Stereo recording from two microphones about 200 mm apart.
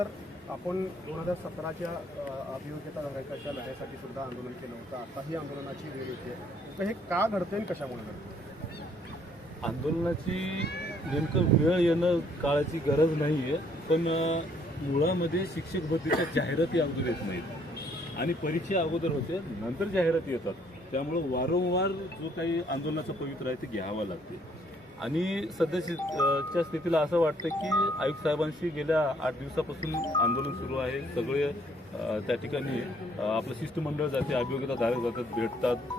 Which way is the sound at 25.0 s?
Centre (ahead or behind).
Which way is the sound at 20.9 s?
45° left (ahead or behind).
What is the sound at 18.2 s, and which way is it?
Speech, 40° left (ahead or behind).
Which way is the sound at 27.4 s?
20° left (ahead or behind).